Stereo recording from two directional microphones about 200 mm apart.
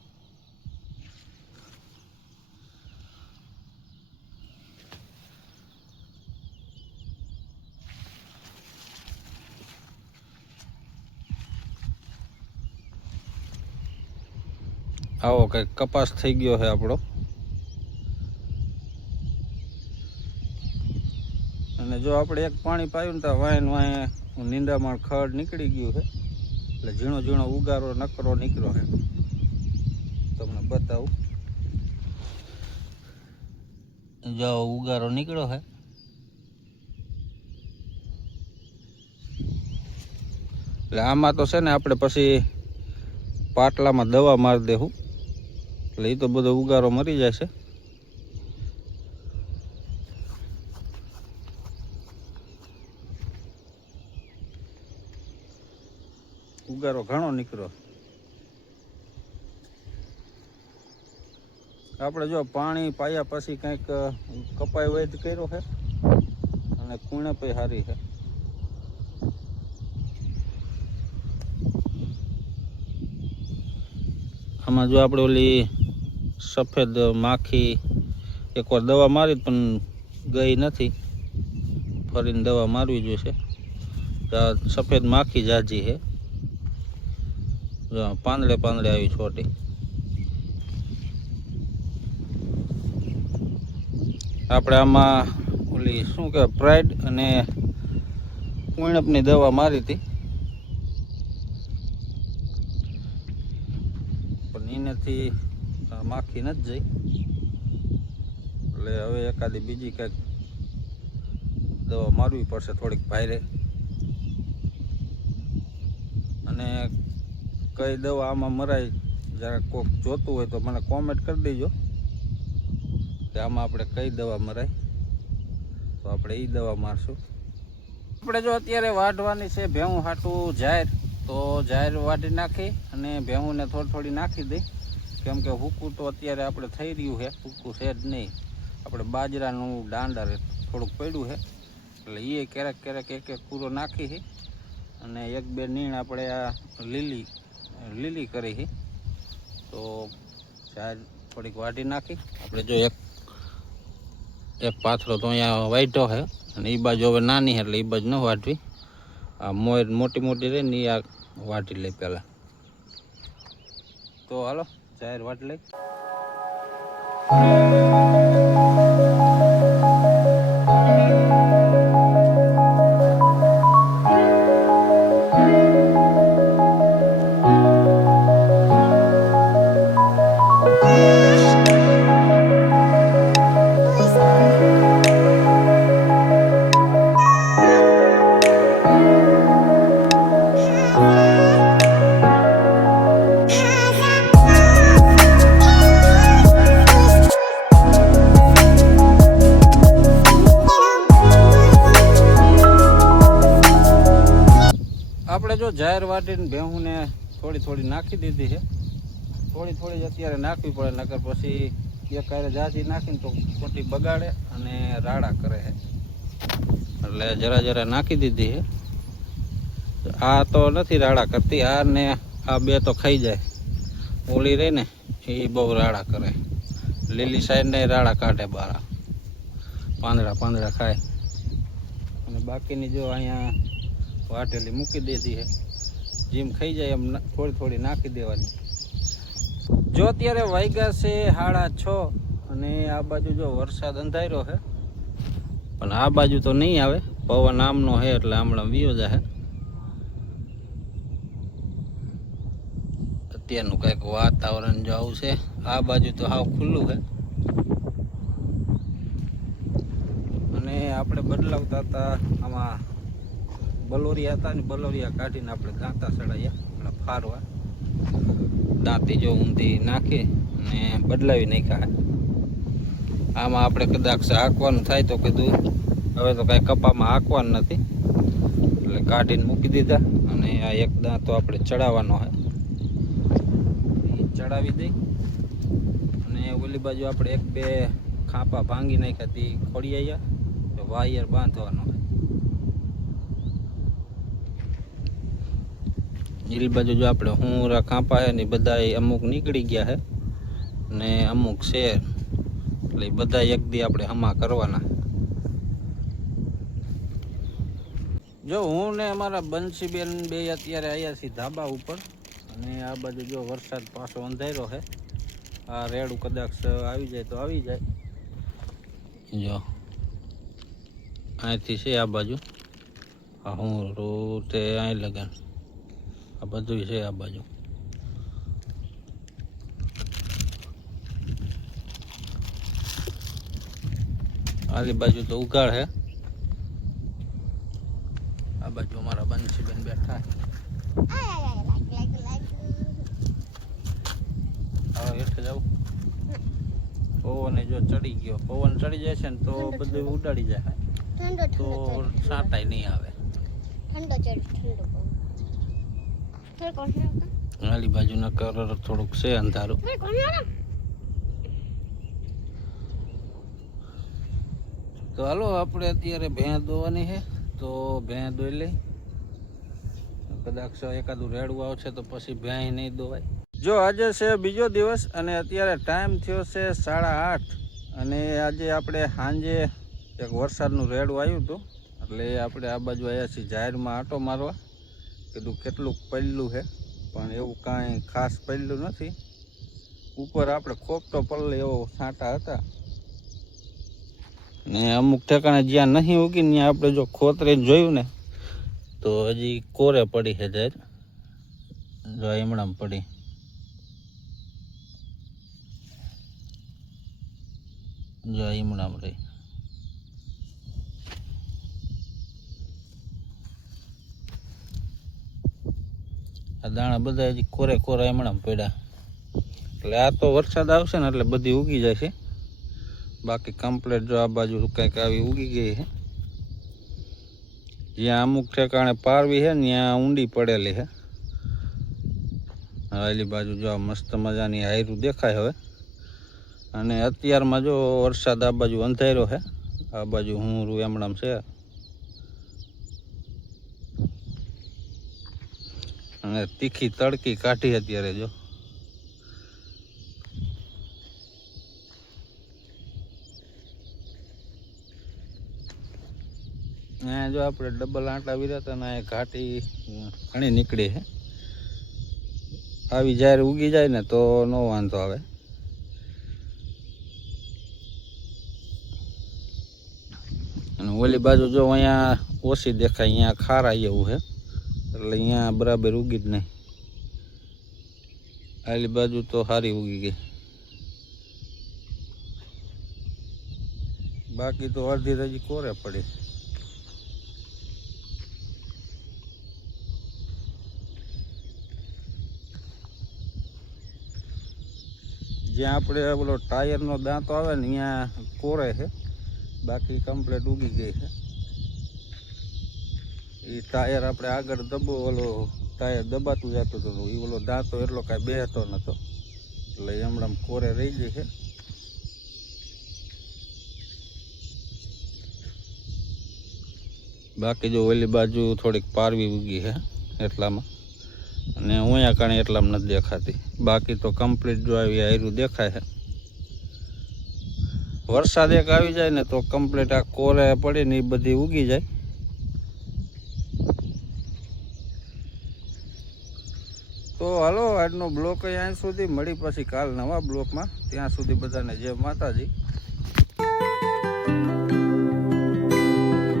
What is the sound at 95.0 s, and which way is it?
Speech, 5° right (ahead or behind).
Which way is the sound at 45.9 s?
5° left (ahead or behind).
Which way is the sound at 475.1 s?
10° left (ahead or behind).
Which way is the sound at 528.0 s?
5° left (ahead or behind).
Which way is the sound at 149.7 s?
5° left (ahead or behind).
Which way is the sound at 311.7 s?
35° right (ahead or behind).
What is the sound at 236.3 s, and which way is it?
Speech, centre (ahead or behind).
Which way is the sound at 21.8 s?
10° left (ahead or behind).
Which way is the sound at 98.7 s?
5° left (ahead or behind).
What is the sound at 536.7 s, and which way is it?
Speech, 10° left (ahead or behind).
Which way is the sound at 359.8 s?
50° left (ahead or behind).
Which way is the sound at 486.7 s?
30° left (ahead or behind).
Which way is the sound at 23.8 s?
10° left (ahead or behind).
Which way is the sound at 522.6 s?
Centre (ahead or behind).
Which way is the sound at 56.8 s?
15° left (ahead or behind).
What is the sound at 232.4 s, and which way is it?
Speech, 15° right (ahead or behind).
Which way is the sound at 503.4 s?
15° left (ahead or behind).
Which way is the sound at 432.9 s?
Centre (ahead or behind).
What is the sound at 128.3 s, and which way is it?
Speech, 5° left (ahead or behind).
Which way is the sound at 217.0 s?
5° right (ahead or behind).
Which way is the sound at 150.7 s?
15° left (ahead or behind).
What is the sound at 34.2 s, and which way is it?
Speech, 5° right (ahead or behind).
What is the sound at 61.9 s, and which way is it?
Speech, 15° left (ahead or behind).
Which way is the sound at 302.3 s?
5° left (ahead or behind).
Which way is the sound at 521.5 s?
5° left (ahead or behind).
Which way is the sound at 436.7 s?
Centre (ahead or behind).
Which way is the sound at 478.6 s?
Centre (ahead or behind).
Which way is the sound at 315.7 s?
5° right (ahead or behind).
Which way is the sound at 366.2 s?
20° right (ahead or behind).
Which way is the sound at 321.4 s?
5° left (ahead or behind).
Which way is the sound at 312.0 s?
35° right (ahead or behind).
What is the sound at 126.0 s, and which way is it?
Speech, 10° left (ahead or behind).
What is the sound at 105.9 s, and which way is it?
Speech, 5° left (ahead or behind).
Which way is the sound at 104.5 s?
5° left (ahead or behind).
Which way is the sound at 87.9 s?
Centre (ahead or behind).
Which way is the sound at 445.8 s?
Centre (ahead or behind).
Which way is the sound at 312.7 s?
10° right (ahead or behind).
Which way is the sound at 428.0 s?
Centre (ahead or behind).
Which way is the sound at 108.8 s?
5° left (ahead or behind).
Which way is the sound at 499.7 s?
20° left (ahead or behind).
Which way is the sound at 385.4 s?
15° left (ahead or behind).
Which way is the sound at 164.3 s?
5° left (ahead or behind).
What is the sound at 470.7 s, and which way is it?
Speech, centre (ahead or behind).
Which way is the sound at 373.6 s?
10° left (ahead or behind).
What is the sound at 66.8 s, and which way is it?
Speech, 15° left (ahead or behind).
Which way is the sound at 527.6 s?
Centre (ahead or behind).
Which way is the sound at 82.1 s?
Centre (ahead or behind).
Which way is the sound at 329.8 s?
30° left (ahead or behind).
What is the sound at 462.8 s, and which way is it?
Speech, centre (ahead or behind).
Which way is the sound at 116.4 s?
5° left (ahead or behind).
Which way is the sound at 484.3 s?
15° left (ahead or behind).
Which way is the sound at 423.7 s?
Centre (ahead or behind).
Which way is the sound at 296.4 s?
Centre (ahead or behind).